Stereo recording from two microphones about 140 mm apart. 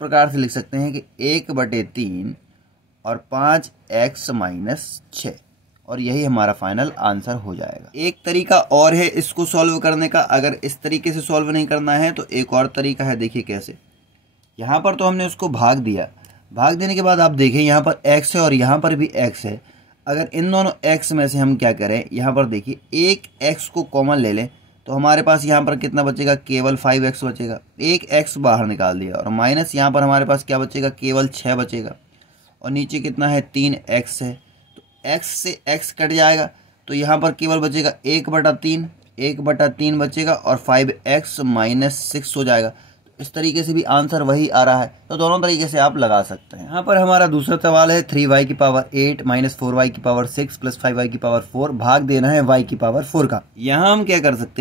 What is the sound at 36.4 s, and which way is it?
Speech, 40° right (ahead or behind).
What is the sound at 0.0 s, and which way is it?
Speech, 35° right (ahead or behind).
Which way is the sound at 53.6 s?
50° right (ahead or behind).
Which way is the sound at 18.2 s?
45° right (ahead or behind).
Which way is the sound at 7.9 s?
50° right (ahead or behind).